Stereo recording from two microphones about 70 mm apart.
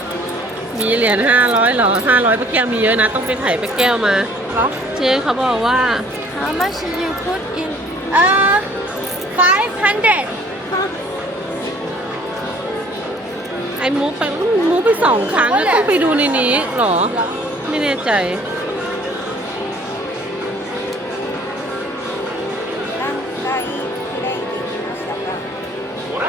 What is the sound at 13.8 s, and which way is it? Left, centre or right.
Speech, centre.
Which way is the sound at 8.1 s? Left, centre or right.
Right.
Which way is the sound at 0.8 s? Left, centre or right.
Right.